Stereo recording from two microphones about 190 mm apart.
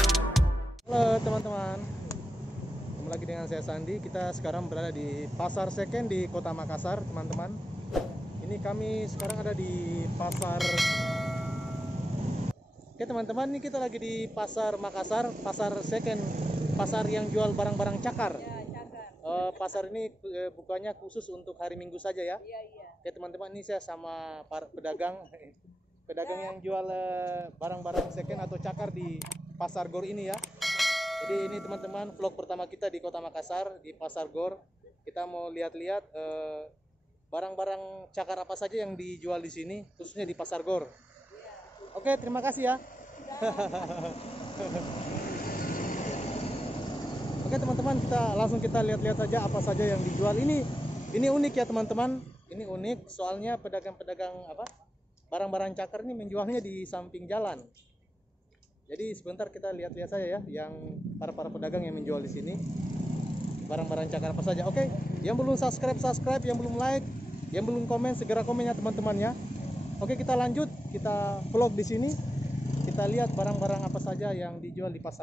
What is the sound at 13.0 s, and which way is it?
Speech, centre (ahead or behind).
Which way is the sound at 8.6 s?
Centre (ahead or behind).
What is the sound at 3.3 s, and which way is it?
Speech, centre (ahead or behind).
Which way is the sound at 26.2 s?
15° left (ahead or behind).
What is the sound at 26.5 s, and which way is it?
Speech, 5° right (ahead or behind).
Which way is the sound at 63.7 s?
5° left (ahead or behind).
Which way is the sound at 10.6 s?
Centre (ahead or behind).